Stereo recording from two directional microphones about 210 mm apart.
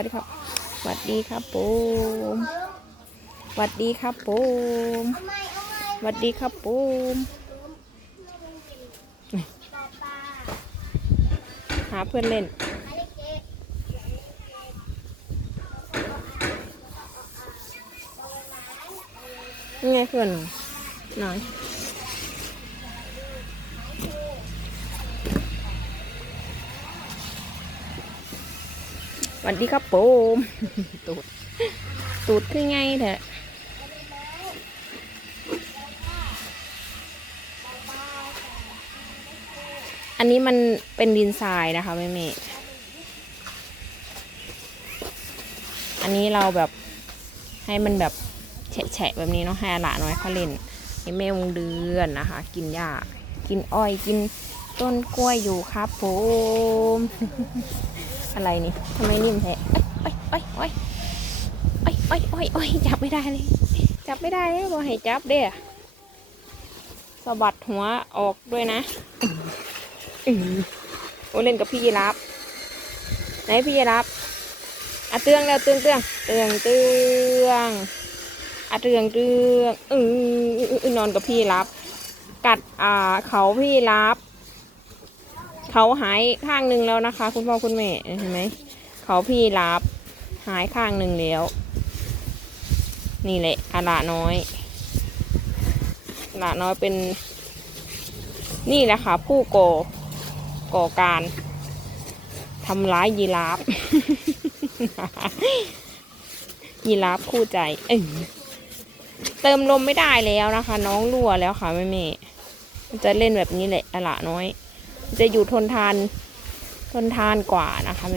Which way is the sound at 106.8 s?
Centre (ahead or behind).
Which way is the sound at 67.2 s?
15° left (ahead or behind).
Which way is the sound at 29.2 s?
5° left (ahead or behind).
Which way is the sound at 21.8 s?
30° left (ahead or behind).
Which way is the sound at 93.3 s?
Centre (ahead or behind).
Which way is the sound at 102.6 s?
Centre (ahead or behind).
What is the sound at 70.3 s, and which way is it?
Speech, 5° right (ahead or behind).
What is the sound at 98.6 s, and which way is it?
A woman's voice, 5° left (ahead or behind).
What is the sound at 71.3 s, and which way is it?
Speech, 10° right (ahead or behind).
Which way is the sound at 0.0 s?
15° left (ahead or behind).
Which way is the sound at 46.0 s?
Centre (ahead or behind).